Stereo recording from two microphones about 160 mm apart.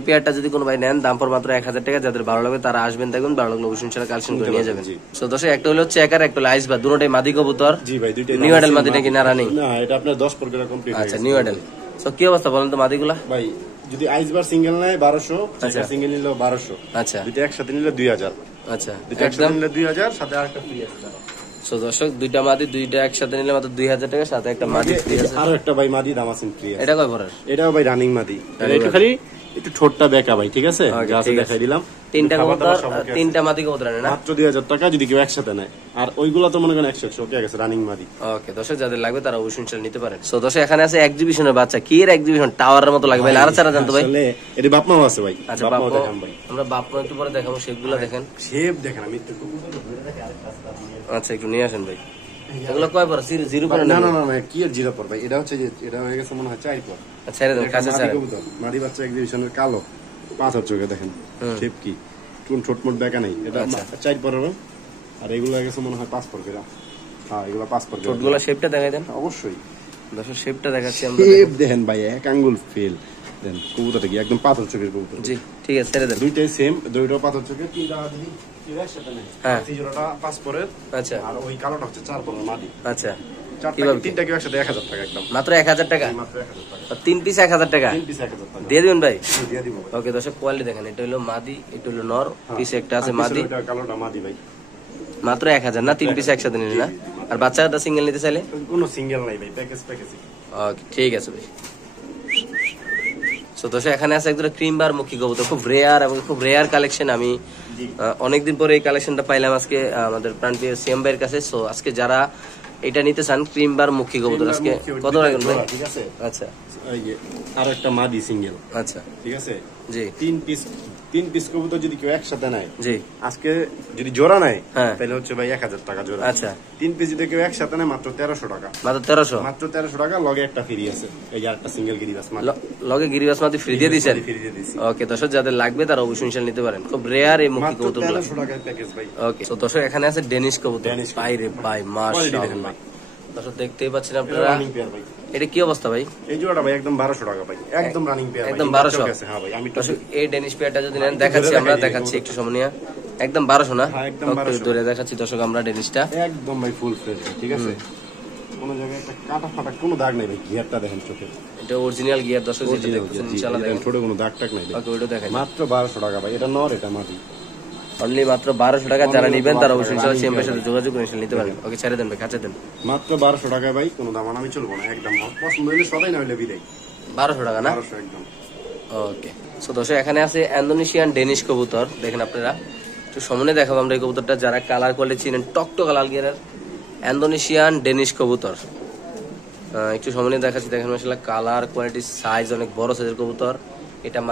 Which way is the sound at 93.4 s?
20° left (ahead or behind).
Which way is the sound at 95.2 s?
5° left (ahead or behind).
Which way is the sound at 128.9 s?
10° left (ahead or behind).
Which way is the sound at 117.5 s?
85° right.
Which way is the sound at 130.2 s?
45° right (ahead or behind).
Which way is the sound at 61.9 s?
80° right.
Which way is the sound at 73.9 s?
85° right.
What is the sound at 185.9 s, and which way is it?
A man's voice, 15° right (ahead or behind).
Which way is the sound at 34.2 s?
20° right (ahead or behind).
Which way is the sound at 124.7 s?
10° left (ahead or behind).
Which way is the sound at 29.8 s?
30° right (ahead or behind).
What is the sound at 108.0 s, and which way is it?
A man's voice, 5° left (ahead or behind).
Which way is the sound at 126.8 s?
20° right (ahead or behind).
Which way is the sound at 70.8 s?
65° right (ahead or behind).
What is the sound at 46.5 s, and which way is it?
A man's voice, 10° right (ahead or behind).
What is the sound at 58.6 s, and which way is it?
Speech, 80° right.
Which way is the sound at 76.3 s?
65° right (ahead or behind).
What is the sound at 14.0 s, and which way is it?
A man's voice, 50° right (ahead or behind).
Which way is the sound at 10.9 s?
25° left (ahead or behind).